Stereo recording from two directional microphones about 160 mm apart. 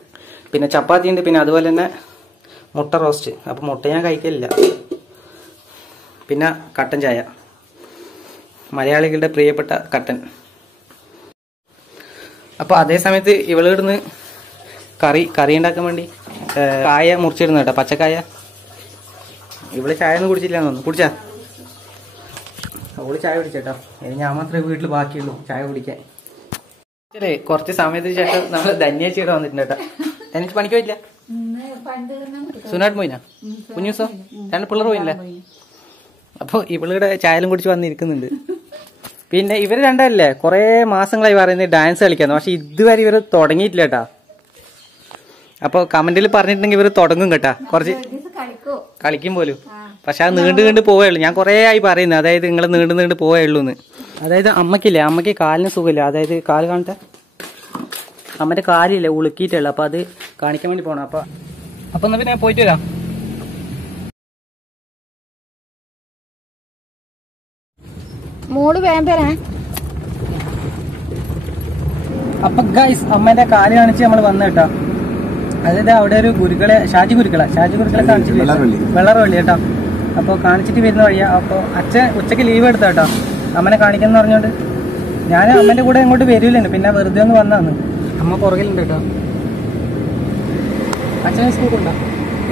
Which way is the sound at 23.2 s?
20° right (ahead or behind).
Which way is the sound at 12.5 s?
5° right (ahead or behind).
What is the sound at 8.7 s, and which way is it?
Speech, centre (ahead or behind).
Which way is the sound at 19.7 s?
5° left (ahead or behind).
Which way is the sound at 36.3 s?
Centre (ahead or behind).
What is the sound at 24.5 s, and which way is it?
Speech, 5° right (ahead or behind).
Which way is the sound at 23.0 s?
25° right (ahead or behind).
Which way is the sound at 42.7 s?
15° left (ahead or behind).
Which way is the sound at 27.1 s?
5° left (ahead or behind).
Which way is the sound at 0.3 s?
15° right (ahead or behind).